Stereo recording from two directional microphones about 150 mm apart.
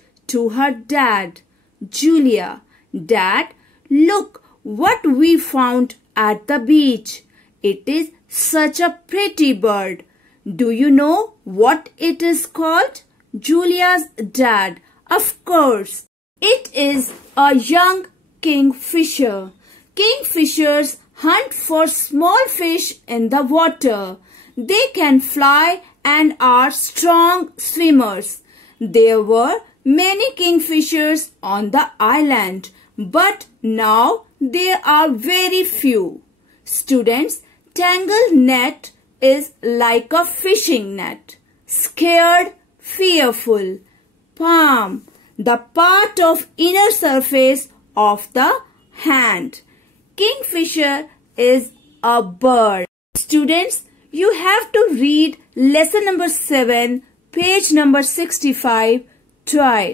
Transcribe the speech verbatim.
to her dad. Julia, Dad, look what we found at the beach. It is such a pretty bird. Do you know what it is called? Julia's dad, of course. It is a young kingfisher. Kingfishers hunt for small fish in the water. They can fly and are strong swimmers. There were many kingfishers on the island, but now there are very few. Students, tangled net is like a fishing net. Scared, fearful. Palm, the part of inner surface of the hand. Kingfisher is a bird. Students, you have to read lesson number seven, page number sixty-five, twice.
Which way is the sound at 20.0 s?
20° left (ahead or behind).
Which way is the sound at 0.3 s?
5° left (ahead or behind).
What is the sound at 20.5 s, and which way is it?
A woman's voice, 15° left (ahead or behind).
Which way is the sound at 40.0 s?
15° left (ahead or behind).